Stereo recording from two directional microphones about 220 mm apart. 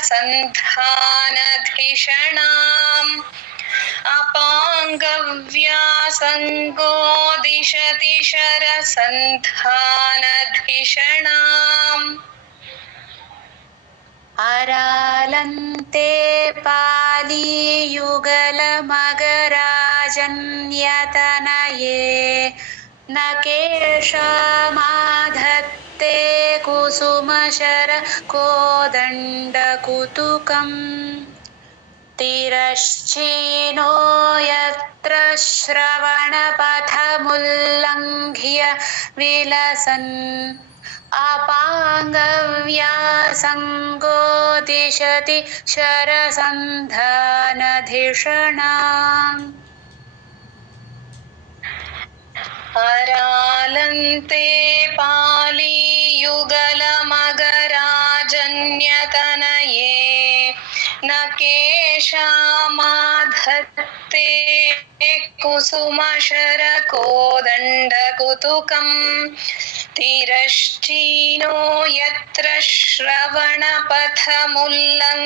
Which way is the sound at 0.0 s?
45° right (ahead or behind).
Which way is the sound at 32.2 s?
45° right (ahead or behind).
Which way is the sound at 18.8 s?
45° right (ahead or behind).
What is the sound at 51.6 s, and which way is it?
Speech, 45° right (ahead or behind).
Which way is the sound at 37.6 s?
40° right (ahead or behind).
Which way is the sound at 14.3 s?
45° right (ahead or behind).